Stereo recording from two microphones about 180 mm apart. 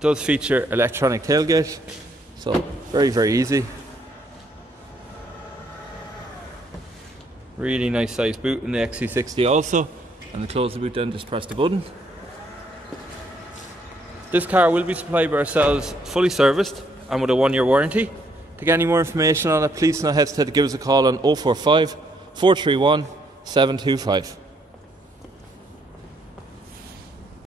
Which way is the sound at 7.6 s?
5° right (ahead or behind).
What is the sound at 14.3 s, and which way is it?
A man's voice, 10° right (ahead or behind).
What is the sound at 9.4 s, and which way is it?
Speech, 40° right (ahead or behind).